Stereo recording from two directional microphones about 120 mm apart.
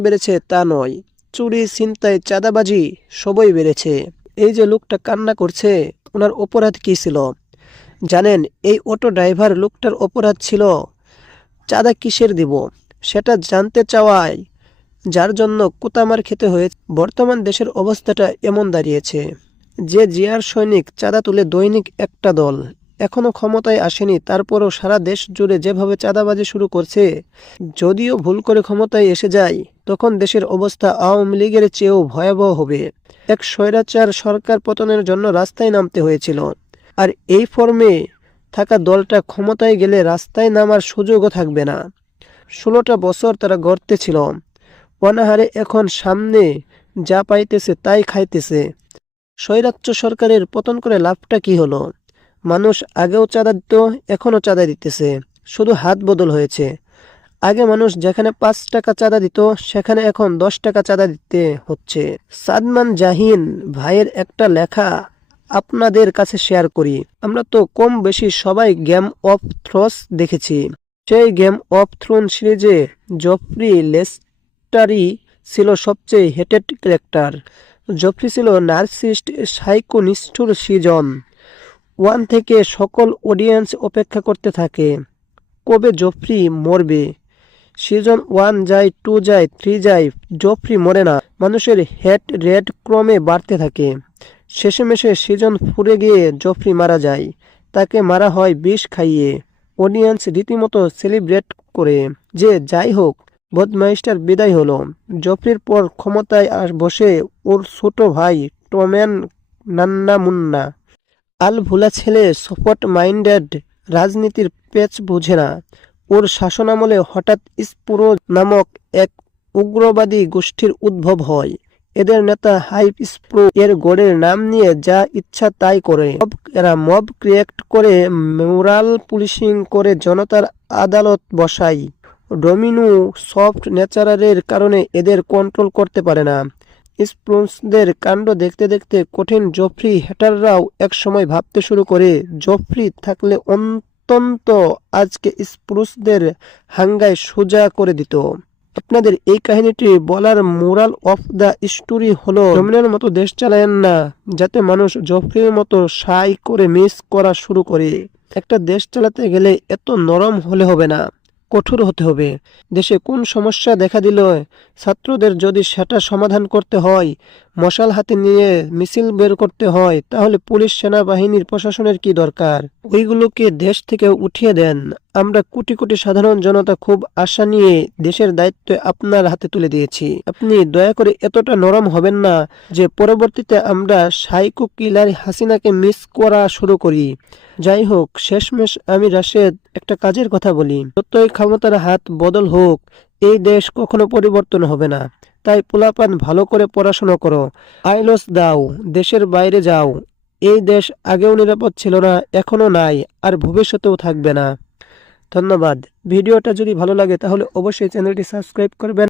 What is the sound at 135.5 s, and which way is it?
Speech, 35° left (ahead or behind).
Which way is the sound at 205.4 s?
25° left (ahead or behind).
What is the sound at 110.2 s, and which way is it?
A man's voice, centre (ahead or behind).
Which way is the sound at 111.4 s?
30° left (ahead or behind).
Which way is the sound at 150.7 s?
35° left (ahead or behind).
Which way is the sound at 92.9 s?
15° left (ahead or behind).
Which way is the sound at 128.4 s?
25° left (ahead or behind).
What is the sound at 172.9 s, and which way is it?
Speech, 55° left (ahead or behind).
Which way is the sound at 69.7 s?
10° left (ahead or behind).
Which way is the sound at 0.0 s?
Centre (ahead or behind).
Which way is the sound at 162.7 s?
40° left (ahead or behind).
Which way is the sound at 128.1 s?
10° left (ahead or behind).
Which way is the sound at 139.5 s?
35° left (ahead or behind).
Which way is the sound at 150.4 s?
25° left (ahead or behind).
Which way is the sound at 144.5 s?
30° left (ahead or behind).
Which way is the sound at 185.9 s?
50° left (ahead or behind).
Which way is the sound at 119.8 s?
30° left (ahead or behind).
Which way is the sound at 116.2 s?
25° left (ahead or behind).